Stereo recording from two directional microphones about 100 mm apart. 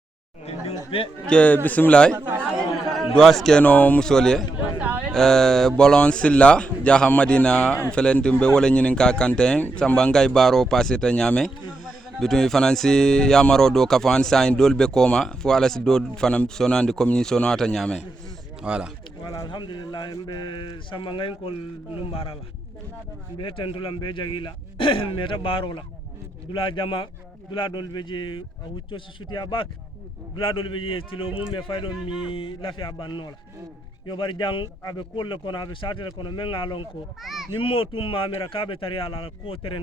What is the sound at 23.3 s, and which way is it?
A man's voice, 55° left (ahead or behind).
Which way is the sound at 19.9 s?
45° left (ahead or behind).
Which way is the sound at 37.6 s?
65° left (ahead or behind).